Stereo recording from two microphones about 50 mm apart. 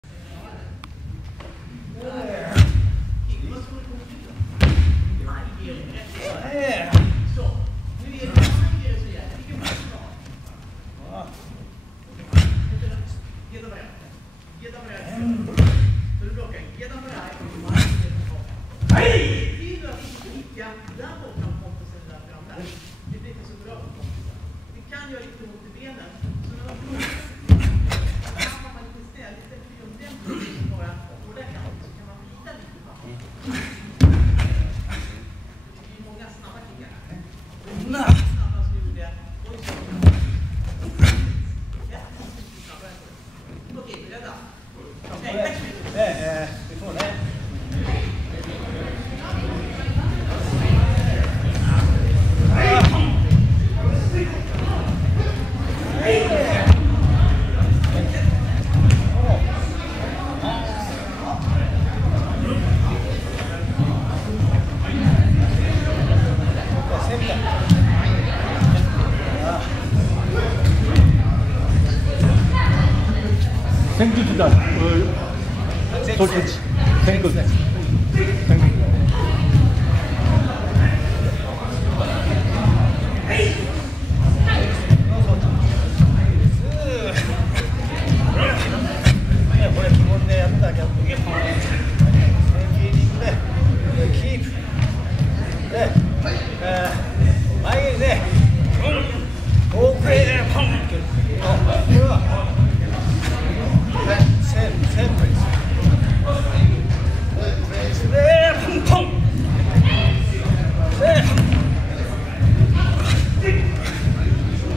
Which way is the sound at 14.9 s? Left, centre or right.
Centre.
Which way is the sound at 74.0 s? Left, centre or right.
Right.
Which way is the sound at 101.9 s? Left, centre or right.
Right.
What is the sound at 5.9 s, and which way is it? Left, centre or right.
Basketball bounce, centre.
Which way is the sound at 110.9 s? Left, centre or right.
Centre.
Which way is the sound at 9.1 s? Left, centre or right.
Centre.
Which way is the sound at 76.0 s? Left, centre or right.
Centre.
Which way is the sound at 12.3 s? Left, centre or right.
Centre.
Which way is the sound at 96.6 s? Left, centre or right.
Centre.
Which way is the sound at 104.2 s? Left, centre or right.
Centre.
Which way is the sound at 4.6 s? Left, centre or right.
Centre.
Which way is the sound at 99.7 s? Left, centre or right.
Centre.